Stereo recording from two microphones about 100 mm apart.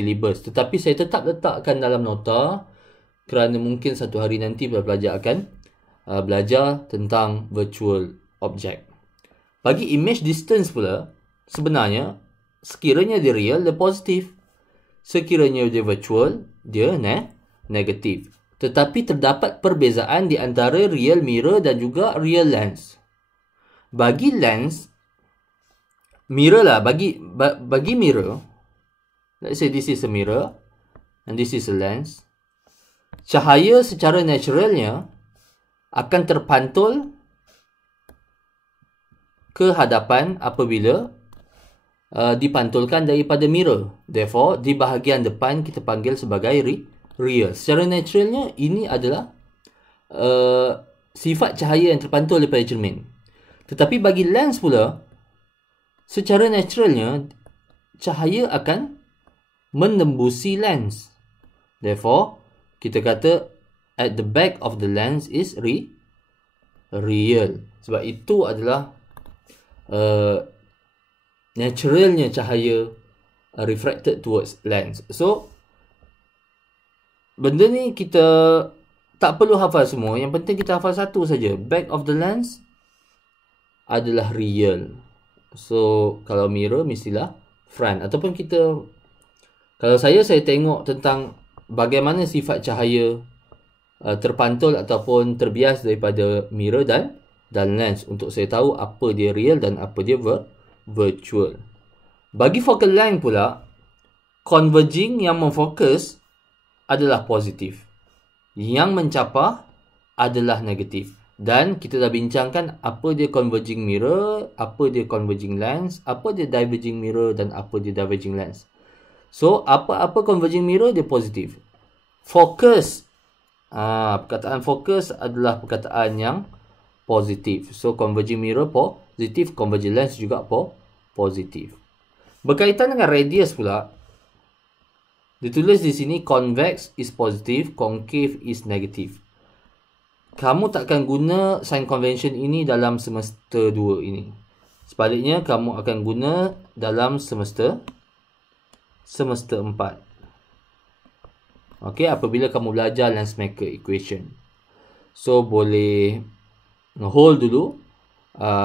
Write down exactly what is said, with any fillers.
syllabus. Tetapi saya tetap letakkan dalam nota kerana mungkin satu hari nanti pelajar akan uh, belajar tentang virtual object. Bagi image distance pula, sebenarnya sekiranya dia real, dia positif. Sekiranya dia virtual, dia ne negatif. Tetapi terdapat perbezaan di antara real mirror dan juga real lens. Bagi lens, mirror lah, bagi, ba, bagi mirror, let's say this is a mirror and this is a lens. Cahaya secara naturalnya akan terpantul ke hadapan apabila uh, dipantulkan daripada mirror. Therefore, di bahagian depan kita panggil sebagai re real. Secara naturalnya, ini adalah uh, sifat cahaya yang terpantul daripada cermin. Tetapi bagi lens pula, secara naturalnya, cahaya akan menembusi lens. Therefore, kita kata at the back of the lens is re real. Sebab itu adalah uh, naturalnya cahaya uh, refracted towards lens. So, benda ni kita tak perlu hafal semua. Yang penting kita hafal satu saja. Back of the lens adalah real. So, kalau mirror mestilah front. Ataupun kita, kalau saya, saya tengok tentang bagaimana sifat cahaya uh, terpantul ataupun terbias daripada mirror dan dan lens. Untuk saya tahu apa dia real dan apa dia vir virtual. Bagi focal length pula, converging yang memfokus adalah positif. Yang mencapah adalah negatif. Dan kita dah bincangkan apa dia converging mirror, apa dia converging lens, apa dia diverging mirror dan apa dia diverging lens. So, apa-apa converging mirror dia positif. Focus, ah, perkataan focus adalah perkataan yang positif. So, converging mirror positif, converging lens juga po positif. Berkaitan dengan radius pula, ditulis di sini convex is positive, concave is negative. Kamu takkan guna sign convention ini dalam semester dua ini. Sebaliknya, kamu akan guna dalam semester semester empat. Okey, apabila kamu belajar Lensmaker equation. So, boleh hold dulu. Uh,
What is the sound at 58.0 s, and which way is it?
Speech, 65° left (ahead or behind).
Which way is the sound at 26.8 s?
5° left (ahead or behind).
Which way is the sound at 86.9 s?
10° left (ahead or behind).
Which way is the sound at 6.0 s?
65° left (ahead or behind).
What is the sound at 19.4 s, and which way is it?
Speech, 65° left (ahead or behind).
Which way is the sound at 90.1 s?
15° left (ahead or behind).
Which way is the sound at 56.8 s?
90° left.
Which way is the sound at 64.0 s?
75° left (ahead or behind).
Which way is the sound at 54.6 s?
75° left (ahead or behind).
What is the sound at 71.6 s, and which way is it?
Speech, 70° left (ahead or behind).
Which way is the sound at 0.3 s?
60° left (ahead or behind).